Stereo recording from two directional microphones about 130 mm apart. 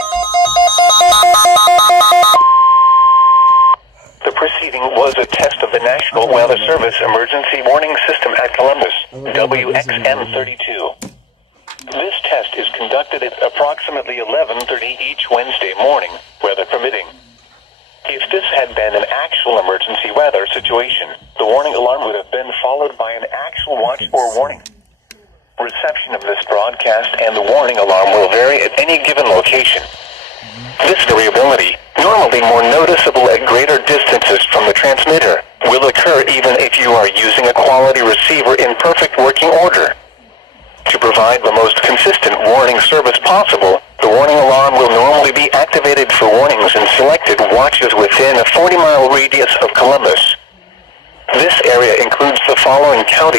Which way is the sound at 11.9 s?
45° left (ahead or behind).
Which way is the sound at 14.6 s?
50° left (ahead or behind).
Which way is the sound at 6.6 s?
40° left (ahead or behind).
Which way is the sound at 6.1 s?
30° left (ahead or behind).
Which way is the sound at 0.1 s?
30° left (ahead or behind).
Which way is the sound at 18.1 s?
40° left (ahead or behind).